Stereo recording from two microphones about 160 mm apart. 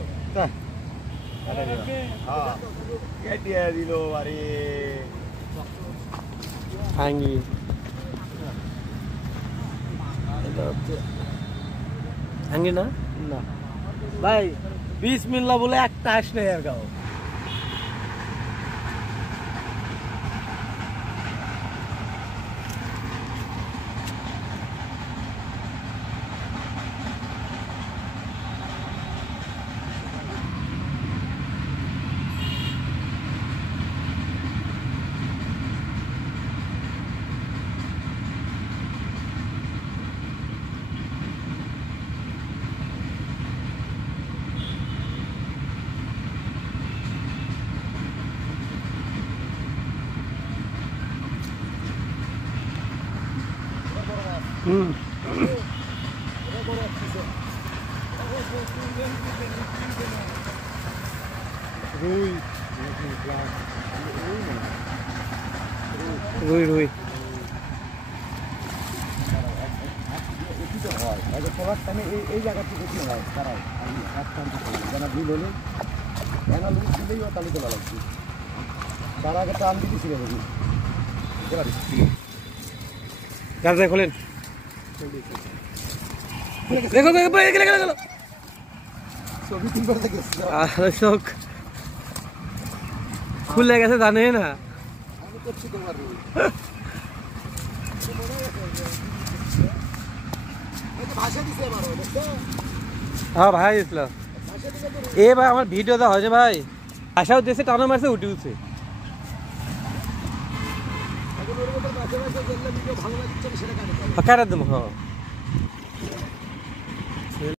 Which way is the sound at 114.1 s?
Centre (ahead or behind).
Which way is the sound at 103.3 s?
5° right (ahead or behind).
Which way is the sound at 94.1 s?
5° left (ahead or behind).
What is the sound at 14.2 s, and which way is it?
A man's voice, 10° right (ahead or behind).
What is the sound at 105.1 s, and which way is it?
Speech, centre (ahead or behind).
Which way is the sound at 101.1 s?
25° right (ahead or behind).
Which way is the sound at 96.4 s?
5° left (ahead or behind).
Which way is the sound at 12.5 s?
15° right (ahead or behind).